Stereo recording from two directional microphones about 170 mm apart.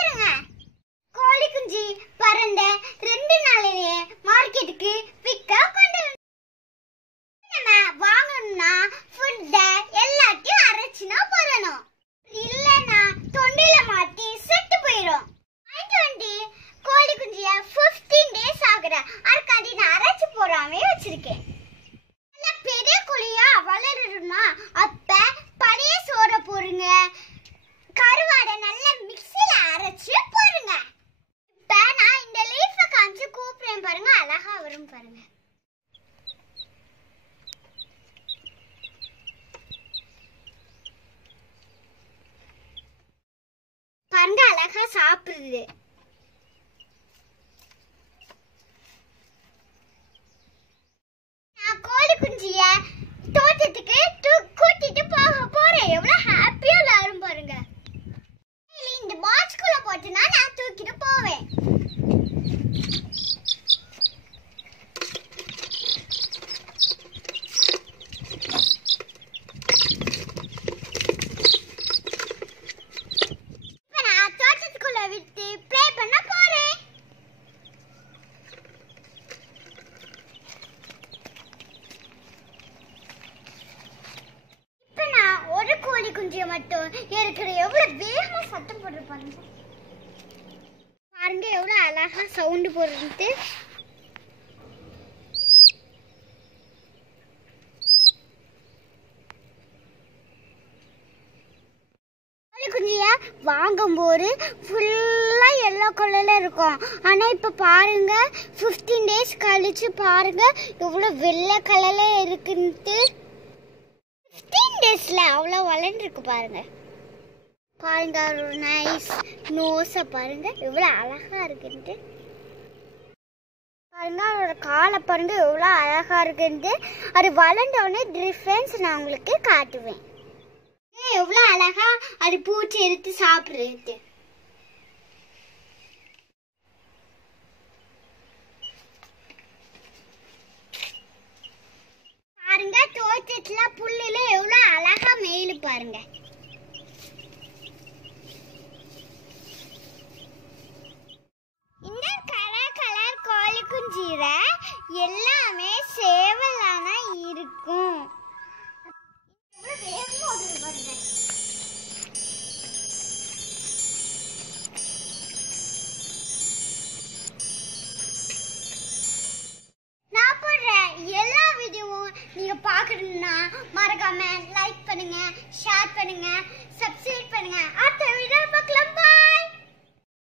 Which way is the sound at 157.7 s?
50° left (ahead or behind).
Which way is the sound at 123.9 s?
15° right (ahead or behind).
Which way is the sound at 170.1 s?
10° left (ahead or behind).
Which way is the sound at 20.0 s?
5° right (ahead or behind).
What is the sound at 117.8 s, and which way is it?
A child's voice, 20° right (ahead or behind).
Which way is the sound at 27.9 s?
15° left (ahead or behind).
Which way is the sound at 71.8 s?
10° right (ahead or behind).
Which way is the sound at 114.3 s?
35° right (ahead or behind).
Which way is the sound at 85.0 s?
10° left (ahead or behind).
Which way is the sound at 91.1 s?
60° right (ahead or behind).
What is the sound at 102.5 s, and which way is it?
A child's voice, 10° right (ahead or behind).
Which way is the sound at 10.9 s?
10° left (ahead or behind).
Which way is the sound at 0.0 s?
15° left (ahead or behind).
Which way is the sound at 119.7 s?
35° right (ahead or behind).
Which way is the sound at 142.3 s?
45° right (ahead or behind).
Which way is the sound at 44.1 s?
65° left (ahead or behind).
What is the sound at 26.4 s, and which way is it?
Child singing, 15° left (ahead or behind).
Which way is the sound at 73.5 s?
10° left (ahead or behind).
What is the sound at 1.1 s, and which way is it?
Child singing, 10° left (ahead or behind).